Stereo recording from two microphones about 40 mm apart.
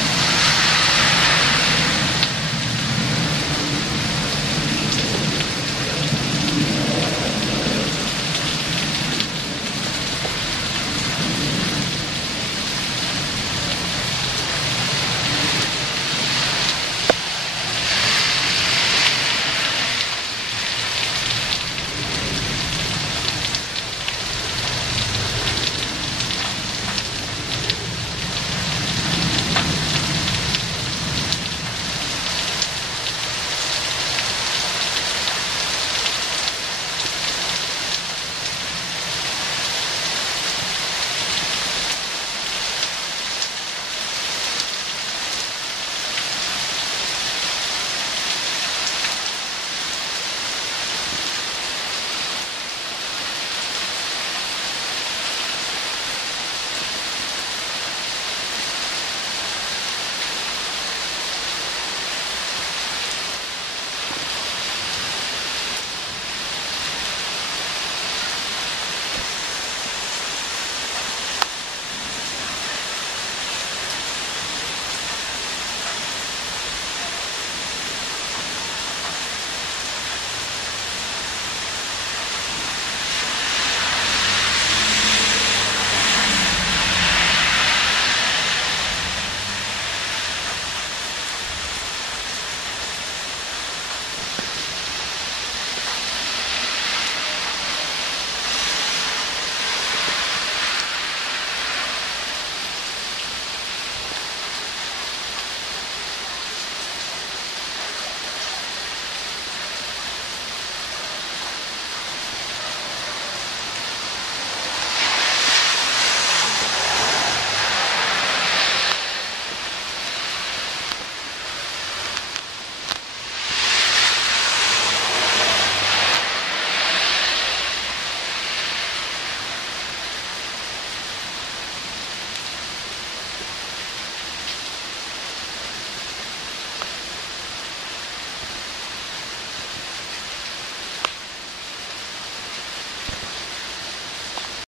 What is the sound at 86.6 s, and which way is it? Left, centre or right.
Train, left.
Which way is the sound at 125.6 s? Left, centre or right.
Left.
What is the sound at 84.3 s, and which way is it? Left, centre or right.
Vehicle, left.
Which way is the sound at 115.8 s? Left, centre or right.
Left.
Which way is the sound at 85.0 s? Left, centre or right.
Left.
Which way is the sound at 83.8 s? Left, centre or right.
Left.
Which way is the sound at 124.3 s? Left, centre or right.
Left.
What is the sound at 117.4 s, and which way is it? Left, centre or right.
Rain, left.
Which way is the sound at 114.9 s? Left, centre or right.
Left.